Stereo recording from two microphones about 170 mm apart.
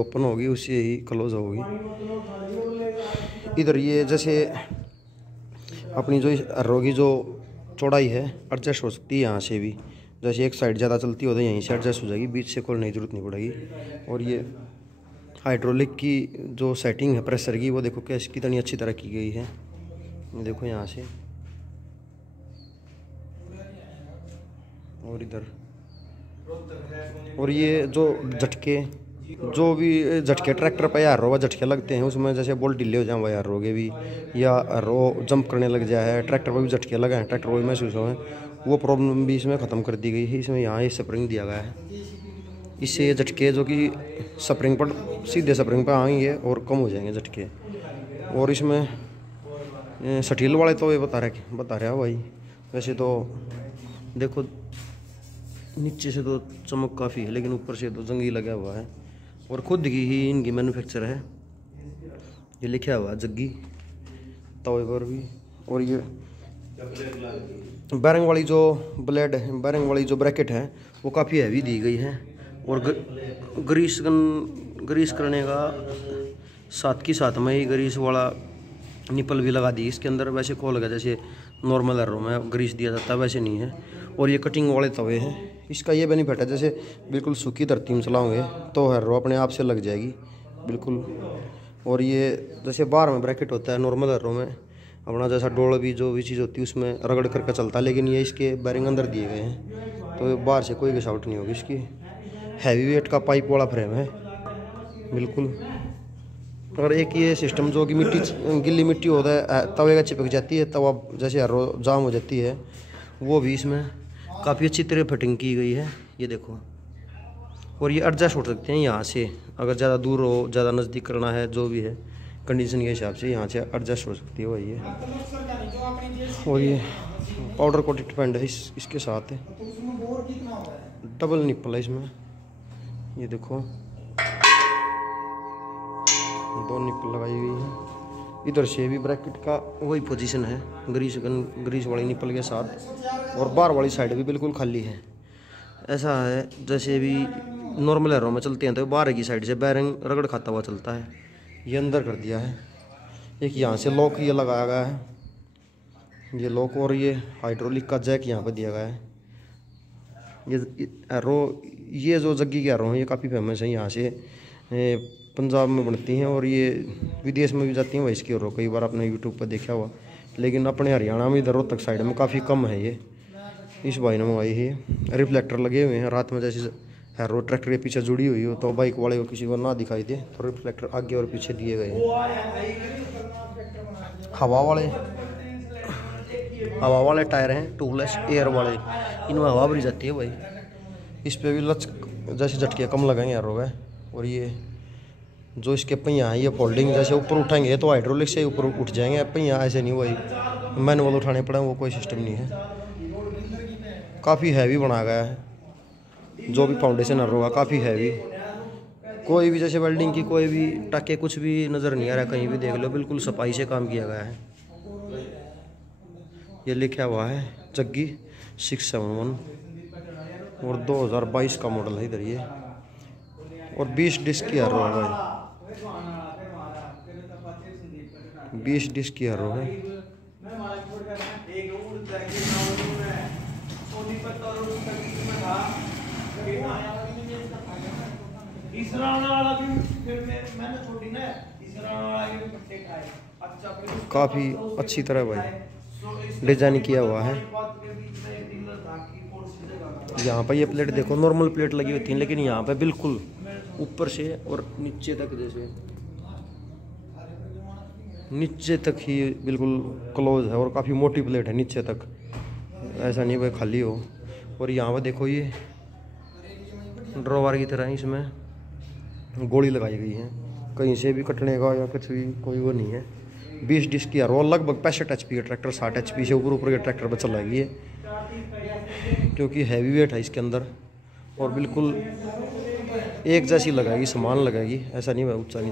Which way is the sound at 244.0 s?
5° left (ahead or behind).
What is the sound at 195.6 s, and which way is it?
A man's voice, centre (ahead or behind).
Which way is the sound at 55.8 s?
25° left (ahead or behind).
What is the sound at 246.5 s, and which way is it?
A man's voice, 5° right (ahead or behind).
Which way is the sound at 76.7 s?
5° right (ahead or behind).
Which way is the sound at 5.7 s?
Centre (ahead or behind).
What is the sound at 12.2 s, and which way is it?
Speech, 10° right (ahead or behind).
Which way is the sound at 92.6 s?
15° right (ahead or behind).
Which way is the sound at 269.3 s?
5° right (ahead or behind).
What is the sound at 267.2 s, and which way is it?
A man's voice, 5° right (ahead or behind).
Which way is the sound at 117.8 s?
5° right (ahead or behind).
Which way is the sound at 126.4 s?
5° right (ahead or behind).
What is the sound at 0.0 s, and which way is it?
Speech, centre (ahead or behind).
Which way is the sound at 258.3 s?
Centre (ahead or behind).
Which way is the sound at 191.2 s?
Centre (ahead or behind).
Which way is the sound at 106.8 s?
5° right (ahead or behind).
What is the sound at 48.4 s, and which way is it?
A man's voice, centre (ahead or behind).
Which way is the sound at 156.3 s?
Centre (ahead or behind).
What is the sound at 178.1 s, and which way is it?
Speech, 15° right (ahead or behind).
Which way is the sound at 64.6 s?
10° left (ahead or behind).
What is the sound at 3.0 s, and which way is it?
Speech, centre (ahead or behind).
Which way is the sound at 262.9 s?
10° right (ahead or behind).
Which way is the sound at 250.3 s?
5° left (ahead or behind).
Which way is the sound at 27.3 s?
5° right (ahead or behind).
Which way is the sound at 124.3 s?
10° right (ahead or behind).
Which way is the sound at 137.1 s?
20° right (ahead or behind).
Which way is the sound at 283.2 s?
Centre (ahead or behind).